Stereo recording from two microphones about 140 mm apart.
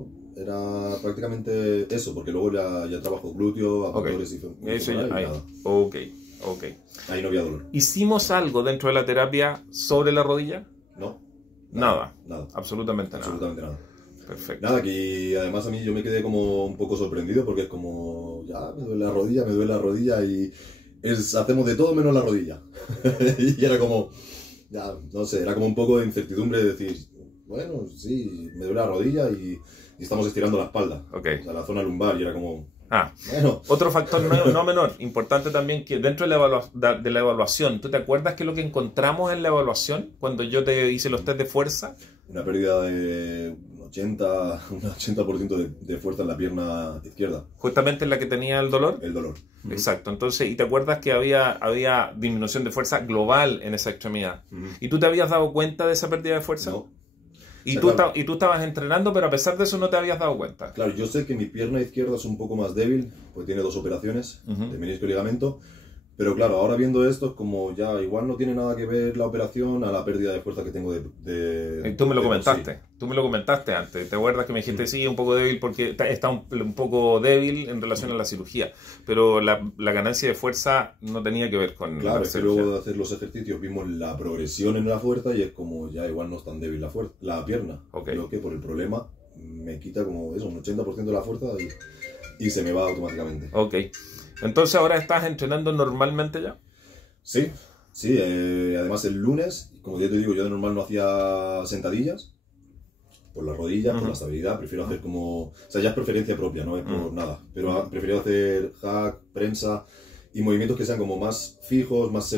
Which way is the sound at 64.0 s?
25° right (ahead or behind).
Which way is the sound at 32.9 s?
25° right (ahead or behind).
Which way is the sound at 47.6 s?
20° right (ahead or behind).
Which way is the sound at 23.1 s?
30° right (ahead or behind).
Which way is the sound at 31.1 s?
20° right (ahead or behind).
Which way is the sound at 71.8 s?
25° right (ahead or behind).